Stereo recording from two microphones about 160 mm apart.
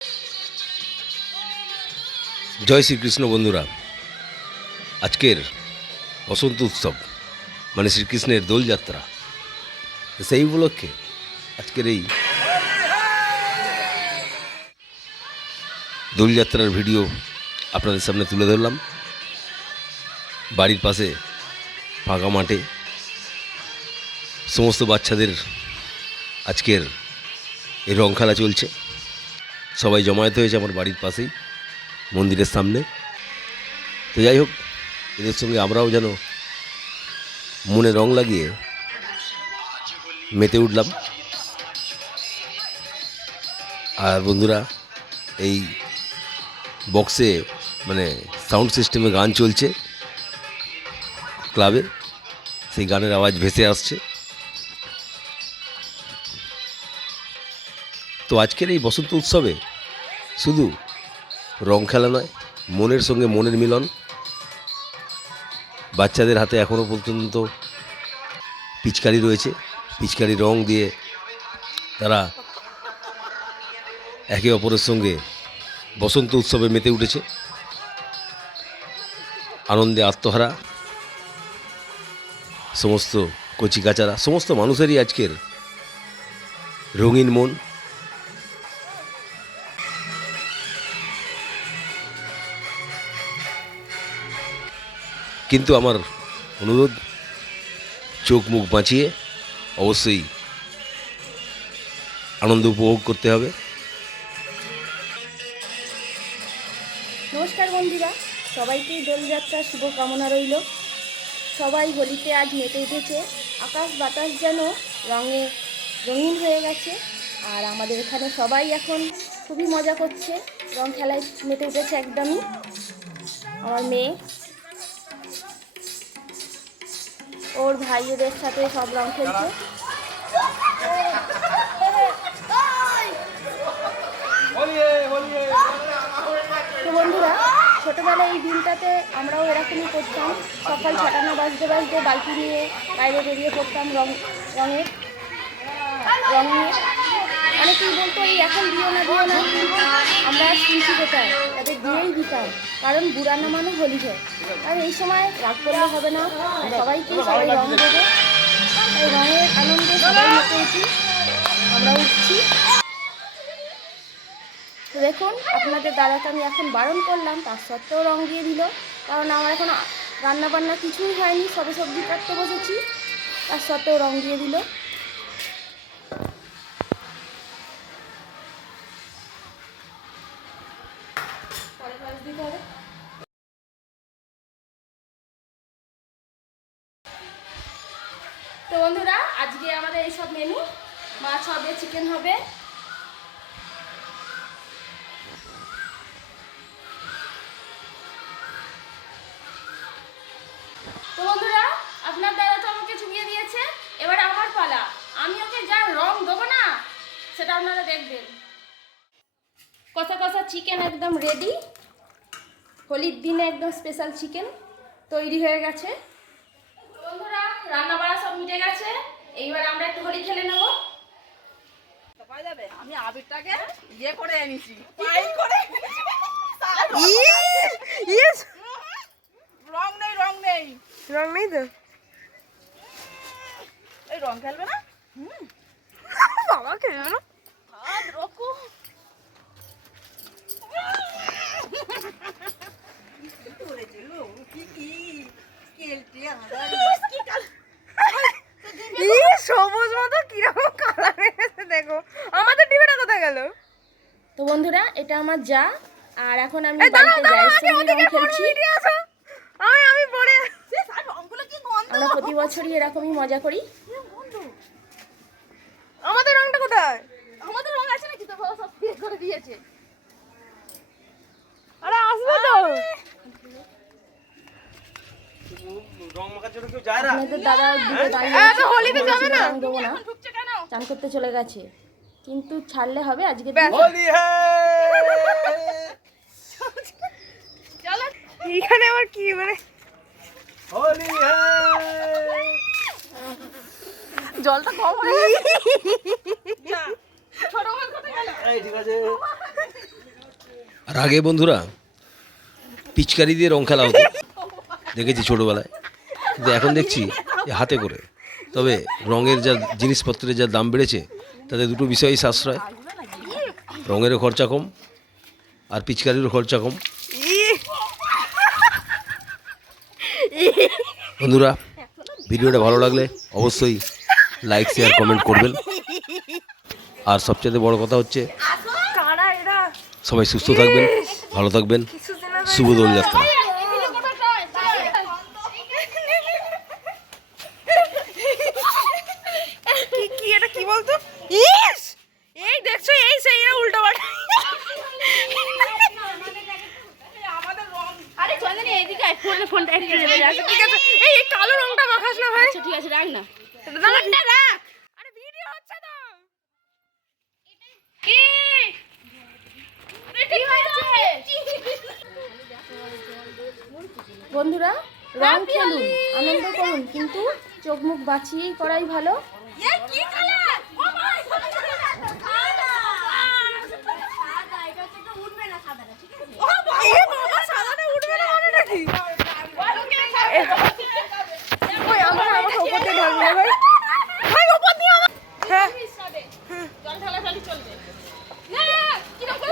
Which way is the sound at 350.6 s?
Centre (ahead or behind).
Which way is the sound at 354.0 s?
60° right (ahead or behind).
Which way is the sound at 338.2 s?
45° left (ahead or behind).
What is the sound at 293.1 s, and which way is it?
Insect, 10° left (ahead or behind).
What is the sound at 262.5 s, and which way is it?
A woman's voice, 35° right (ahead or behind).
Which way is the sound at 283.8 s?
10° right (ahead or behind).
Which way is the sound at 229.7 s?
15° left (ahead or behind).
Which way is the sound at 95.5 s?
Centre (ahead or behind).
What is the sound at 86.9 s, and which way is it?
Speech, centre (ahead or behind).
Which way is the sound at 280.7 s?
30° right (ahead or behind).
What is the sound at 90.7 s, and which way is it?
Music, 35° left (ahead or behind).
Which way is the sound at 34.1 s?
Centre (ahead or behind).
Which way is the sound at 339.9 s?
10° right (ahead or behind).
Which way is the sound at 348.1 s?
10° right (ahead or behind).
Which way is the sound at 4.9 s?
Centre (ahead or behind).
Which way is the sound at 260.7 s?
15° left (ahead or behind).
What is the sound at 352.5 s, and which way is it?
A woman's voice, 45° right (ahead or behind).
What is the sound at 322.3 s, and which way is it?
A man's voice, centre (ahead or behind).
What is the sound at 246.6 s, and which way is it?
Speech, 5° left (ahead or behind).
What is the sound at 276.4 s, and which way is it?
A man's voice, 10° right (ahead or behind).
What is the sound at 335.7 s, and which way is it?
Children playing, 55° right (ahead or behind).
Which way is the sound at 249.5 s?
10° left (ahead or behind).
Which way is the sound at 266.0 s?
25° left (ahead or behind).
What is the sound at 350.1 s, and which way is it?
A woman's voice, 50° right (ahead or behind).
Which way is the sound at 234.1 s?
10° left (ahead or behind).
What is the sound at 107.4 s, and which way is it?
Music, 35° right (ahead or behind).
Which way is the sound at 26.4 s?
Centre (ahead or behind).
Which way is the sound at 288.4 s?
10° right (ahead or behind).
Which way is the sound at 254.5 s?
30° right (ahead or behind).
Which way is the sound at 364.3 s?
30° right (ahead or behind).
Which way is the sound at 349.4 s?
25° right (ahead or behind).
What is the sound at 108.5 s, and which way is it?
Speech, 40° right (ahead or behind).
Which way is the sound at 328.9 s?
15° left (ahead or behind).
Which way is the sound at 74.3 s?
Centre (ahead or behind).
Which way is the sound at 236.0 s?
20° right (ahead or behind).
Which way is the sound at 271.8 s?
Centre (ahead or behind).